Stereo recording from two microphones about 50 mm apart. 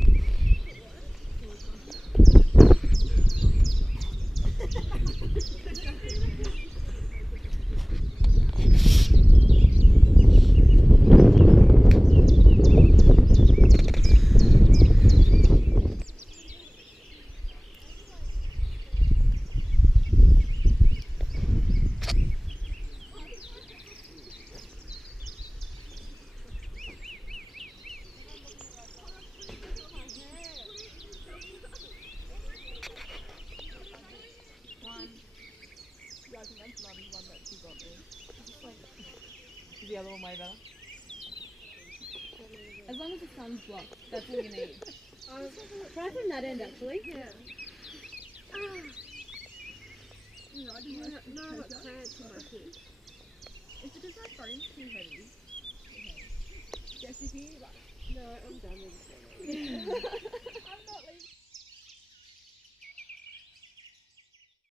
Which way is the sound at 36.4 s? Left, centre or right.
Centre.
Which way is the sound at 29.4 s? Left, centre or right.
Centre.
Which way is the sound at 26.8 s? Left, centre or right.
Centre.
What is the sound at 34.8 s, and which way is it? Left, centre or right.
Chirp, left.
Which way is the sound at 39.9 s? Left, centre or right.
Centre.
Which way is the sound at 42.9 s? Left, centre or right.
Centre.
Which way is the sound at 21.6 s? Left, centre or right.
Centre.